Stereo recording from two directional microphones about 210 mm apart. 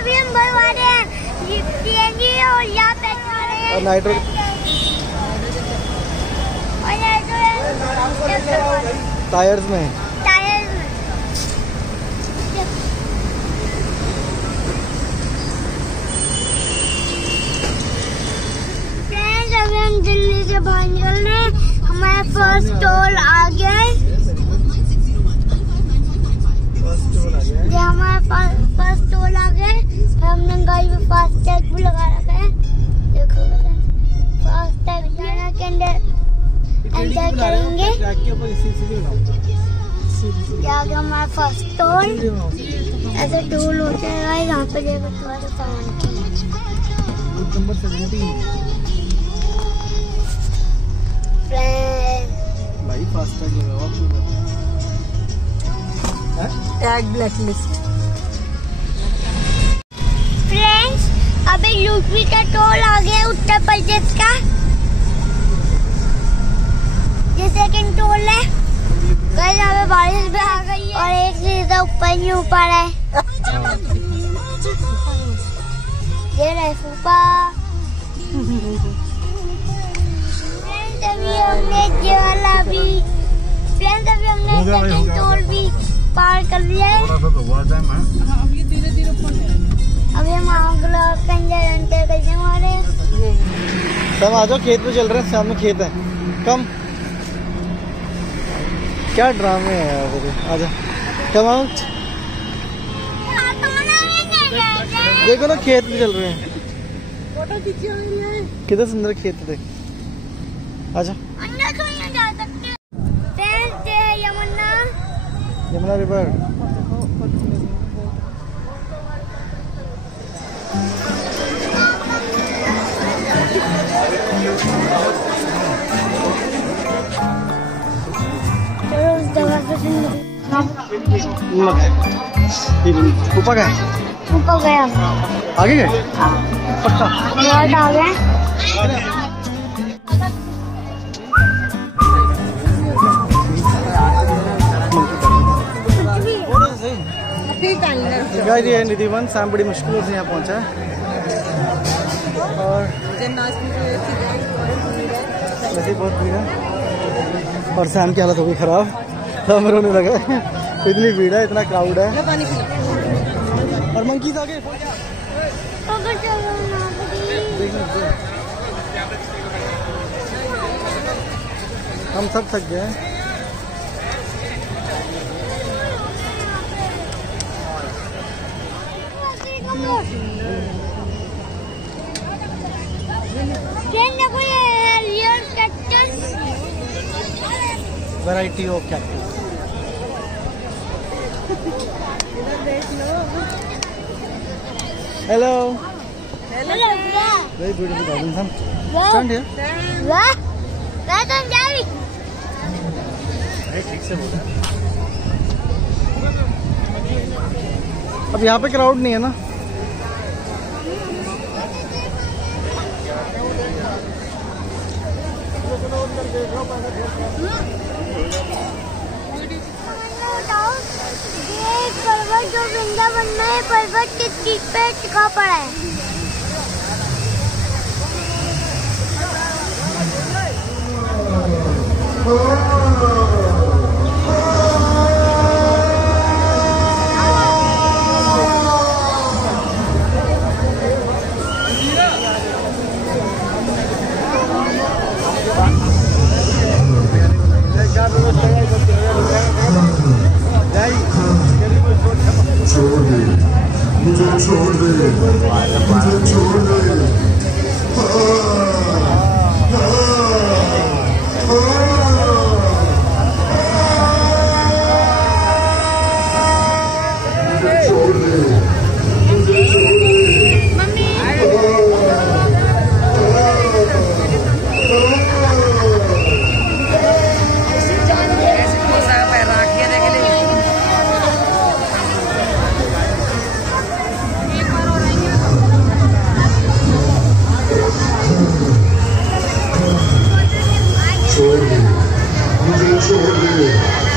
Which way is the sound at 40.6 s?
15° left (ahead or behind).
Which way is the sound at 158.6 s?
10° right (ahead or behind).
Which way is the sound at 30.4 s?
20° right (ahead or behind).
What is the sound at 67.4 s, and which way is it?
Speech, 5° right (ahead or behind).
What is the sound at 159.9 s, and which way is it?
Speech, 15° left (ahead or behind).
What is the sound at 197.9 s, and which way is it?
Speech, 40° left (ahead or behind).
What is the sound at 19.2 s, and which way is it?
Vehicle, 5° right (ahead or behind).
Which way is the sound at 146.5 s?
Centre (ahead or behind).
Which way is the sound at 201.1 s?
Centre (ahead or behind).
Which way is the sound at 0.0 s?
10° left (ahead or behind).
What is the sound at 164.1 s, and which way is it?
Speech, 25° left (ahead or behind).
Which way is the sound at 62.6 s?
Centre (ahead or behind).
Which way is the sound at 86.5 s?
10° right (ahead or behind).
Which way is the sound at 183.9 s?
30° left (ahead or behind).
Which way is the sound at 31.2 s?
Centre (ahead or behind).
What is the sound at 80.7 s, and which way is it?
Child singing, centre (ahead or behind).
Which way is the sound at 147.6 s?
35° left (ahead or behind).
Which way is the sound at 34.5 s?
Centre (ahead or behind).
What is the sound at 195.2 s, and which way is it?
Speech, centre (ahead or behind).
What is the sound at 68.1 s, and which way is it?
Vehicle, centre (ahead or behind).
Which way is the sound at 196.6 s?
25° left (ahead or behind).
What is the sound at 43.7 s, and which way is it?
Speech, 5° left (ahead or behind).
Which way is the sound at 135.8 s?
Centre (ahead or behind).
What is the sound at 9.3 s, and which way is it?
Speech, 5° right (ahead or behind).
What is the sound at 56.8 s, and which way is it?
Speech, 10° right (ahead or behind).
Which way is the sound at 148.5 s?
5° right (ahead or behind).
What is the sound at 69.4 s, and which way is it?
Child singing, centre (ahead or behind).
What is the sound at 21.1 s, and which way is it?
Child singing, 10° left (ahead or behind).